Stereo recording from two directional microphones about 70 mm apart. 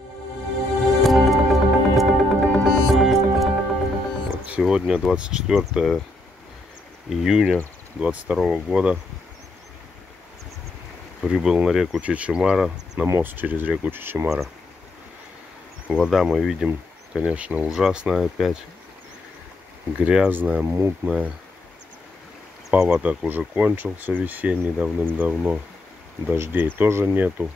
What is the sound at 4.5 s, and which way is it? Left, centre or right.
Speech, centre.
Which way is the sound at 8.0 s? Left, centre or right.
Centre.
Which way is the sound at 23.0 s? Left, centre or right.
Centre.